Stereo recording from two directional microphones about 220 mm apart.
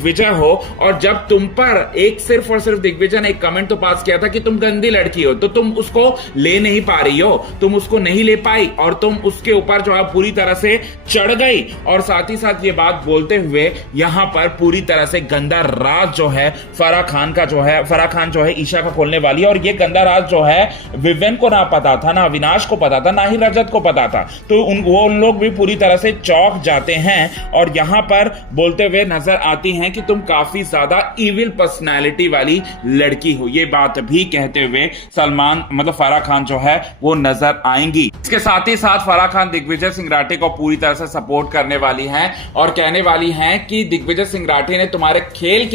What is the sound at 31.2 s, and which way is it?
A man's voice, 50° left (ahead or behind).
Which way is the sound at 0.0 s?
40° left (ahead or behind).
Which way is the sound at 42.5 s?
25° left (ahead or behind).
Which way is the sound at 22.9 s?
30° left (ahead or behind).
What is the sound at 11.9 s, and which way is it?
Speech, 50° left (ahead or behind).